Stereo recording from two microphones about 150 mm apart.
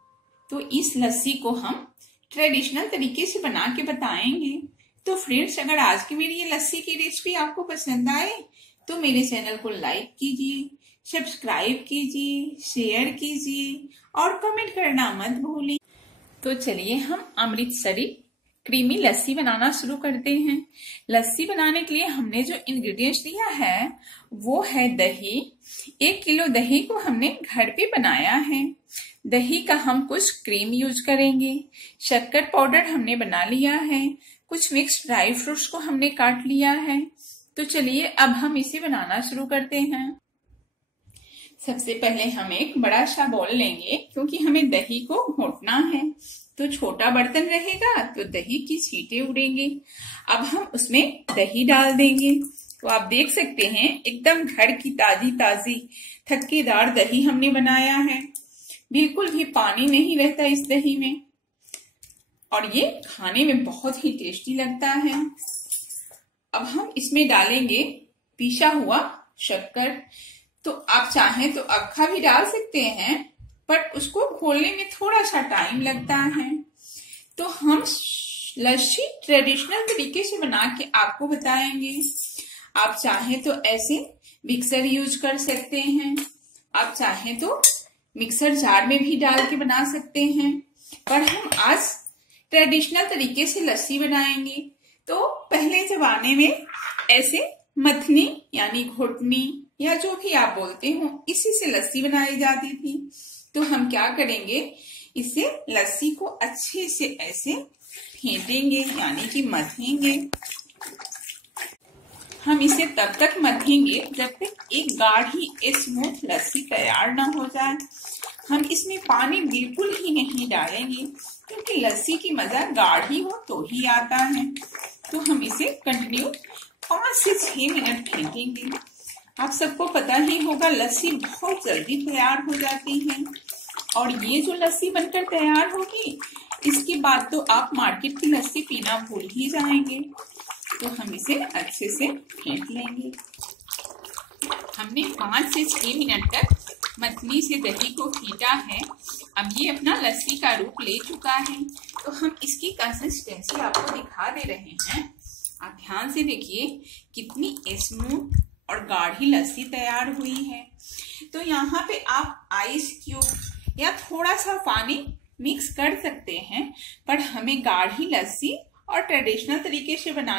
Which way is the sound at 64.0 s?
60° left (ahead or behind).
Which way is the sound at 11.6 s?
40° left (ahead or behind).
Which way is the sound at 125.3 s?
45° left (ahead or behind).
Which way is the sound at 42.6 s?
60° left (ahead or behind).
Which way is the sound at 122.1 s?
45° left (ahead or behind).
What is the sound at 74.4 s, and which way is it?
A woman's voice, 65° left (ahead or behind).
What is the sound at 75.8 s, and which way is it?
A woman's voice, 60° left (ahead or behind).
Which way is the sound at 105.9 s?
50° left (ahead or behind).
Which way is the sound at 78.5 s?
50° left (ahead or behind).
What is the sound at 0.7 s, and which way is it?
A woman's voice, 45° left (ahead or behind).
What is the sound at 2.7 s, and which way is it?
A woman's voice, 40° left (ahead or behind).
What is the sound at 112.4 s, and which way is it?
A woman's voice, 45° left (ahead or behind).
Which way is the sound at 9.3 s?
35° left (ahead or behind).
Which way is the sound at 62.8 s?
55° left (ahead or behind).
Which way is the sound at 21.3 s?
35° left (ahead or behind).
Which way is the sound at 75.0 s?
50° left (ahead or behind).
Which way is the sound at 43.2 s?
55° left (ahead or behind).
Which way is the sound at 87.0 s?
65° left (ahead or behind).